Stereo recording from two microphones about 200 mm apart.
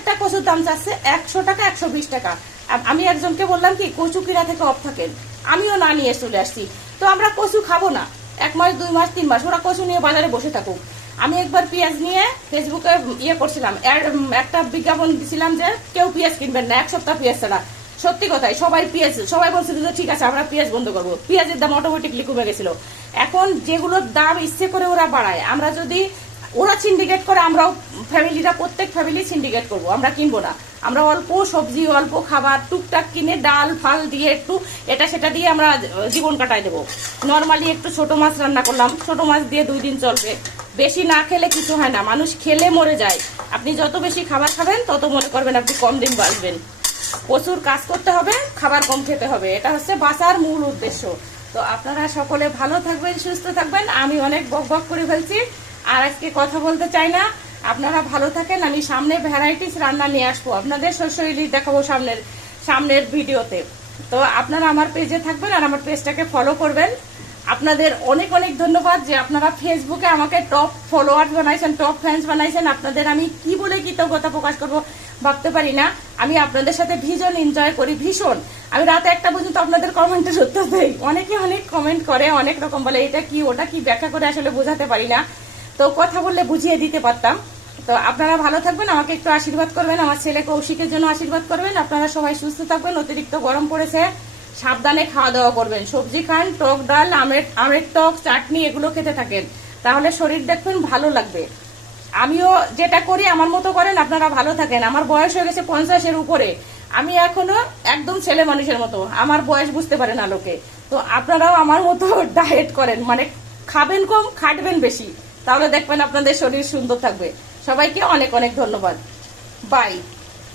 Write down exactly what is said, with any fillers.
একটা কচুর দাম যাচ্ছে একশো টাকা একশো বিশ টাকা। আমি একজনকে বললাম কি কচু কিনা থেকে অফ থাকেন, আমিও না নিয়ে চলে আসছি। তো আমরা কচু খাবো না এক মাস দুই মাস তিন মাস, ওরা কচু নিয়ে বাজারে বসে থাকুক। আমি একবার পেঁয়াজ নিয়ে ফেসবুকে ইয়ে করছিলাম, একটা বিজ্ঞাপন দিছিলাম যে কেউ পেঁয়াজ কিনবেন না এক সপ্তাহ পেঁয়াজ ছাড়া। সত্যি কথাই সবাই পেঁয়াজ সবাই বলছিল যে ঠিক আছে আমরা পেঁয়াজ বন্ধ করবো। পেঁয়াজের দাম অটোমেটিকলি কমে গেছিল। এখন যেগুলোর দাম ইচ্ছে করে ওরা বাড়ায়, আমরা যদি ওরা সিন্ডিকেট করে, আমরাও ফ্যামিলিরা প্রত্যেক ফ্যামিলি সিন্ডিকেট করবো, আমরা কিনবো না। আমরা অল্প সবজি অল্প খাবার টুকটাক কিনে ডাল ফাল দিয়ে একটু এটা সেটা দিয়ে আমরা জীবন কাটাই দেবো। নর্মালি একটু ছোট মাছ রান্না করলাম, ছোট মাছ দিয়ে দুই দিন চলবে। বেশি না খেলে কিছু হয় না, মানুষ খেলে মরে যায়। আপনি যত বেশি খাবার খাবেন তত মনে করবেন আপনি কম দিন বাঁচবেন। প্রচুর কাজ করতে হবে, খাবার কম খেতে হবে, এটা হচ্ছে বাঁচার মূল উদ্দেশ্য। তো আপনারা সকলে ভালো থাকবেন, সুস্থ থাকবেন। আমি অনেক বক বক করে ফেলছি, আর আজকে কথা বলতে চাই না। আপনারা ভালো থাকেন। আমি সামনে ভ্যারাইটিস রান্না নিয়ে আসবো, আপনাদের শৈলী দেখাবো সামনের সামনের ভিডিওতে। তো আপনারা আমার পেজে থাকবেন আর আমার পেজটাকে ফলো করবেন। আপনাদের অনেক অনেক ধন্যবাদ যে আপনারা ফেসবুকে আমাকে টপ ফলোয়ার্স বানাইছেন, টপ ফ্যান্স বানাইছেন। আপনাদের আমি কি বলে কৃতজ্ঞতা প্রকাশ করবো ভাবতে পারি না। আমি আপনাদের সাথে ভীষণ এনজয় করি, ভীষণ। আমি রাতে একটা পর্যন্ত আপনাদের কমেন্টের উত্তর দেই। অনেকে অনেক কমেন্ট করে, অনেক রকম বলে এটা কি ওটা কি, ব্যাখ্যা করে আসলে বোঝাতে পারি না। তো কথা বললে বুঝিয়ে দিতে পারতাম। তো আপনারা ভালো থাকবেন, আমাকে একটু আশীর্বাদ করবেন, আমার ছেলে কৌশিকের জন্য আশীর্বাদ করবেন। আপনারা সবাই সুস্থ থাকবেন। অতিরিক্ত গরম পড়েছে, সাবধানে খাওয়া দাওয়া করবেন। সবজি খান, টক ডাল, আমের আমের টক, চাটনি এগুলো খেতে থাকেন, তাহলে শরীর দেখবেন ভালো লাগবে। আমিও যেটা করি আমার মতো করেন, আপনারা ভালো থাকেন। আমার বয়স হয়ে গেছে পঞ্চাশের উপরে, আমি এখনো একদম ছেলে মানুষের মতো, আমার বয়স বুঝতে পারে না লোকে। তো আপনারাও আমার মতো ডায়েট করেন, মানে খাবেন কম খাটবেন বেশি, তাহলে দেখবেন আপনাদের শরীর সুন্দর থাকবে। সবাইকে অনেক অনেক ধন্যবাদ। বাই।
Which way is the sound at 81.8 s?
10° right (ahead or behind).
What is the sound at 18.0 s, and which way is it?
A woman's voice, 15° right (ahead or behind).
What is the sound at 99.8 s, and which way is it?
A woman's voice, 10° right (ahead or behind).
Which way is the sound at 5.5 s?
15° right (ahead or behind).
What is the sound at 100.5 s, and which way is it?
A woman's voice, 10° right (ahead or behind).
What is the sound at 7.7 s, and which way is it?
A woman's voice, 15° right (ahead or behind).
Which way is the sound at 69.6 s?
20° right (ahead or behind).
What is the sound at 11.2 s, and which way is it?
A woman's voice, 15° right (ahead or behind).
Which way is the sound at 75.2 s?
10° right (ahead or behind).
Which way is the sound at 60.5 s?
20° right (ahead or behind).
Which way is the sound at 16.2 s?
20° right (ahead or behind).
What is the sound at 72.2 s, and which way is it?
Speech, 15° right (ahead or behind).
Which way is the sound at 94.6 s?
15° right (ahead or behind).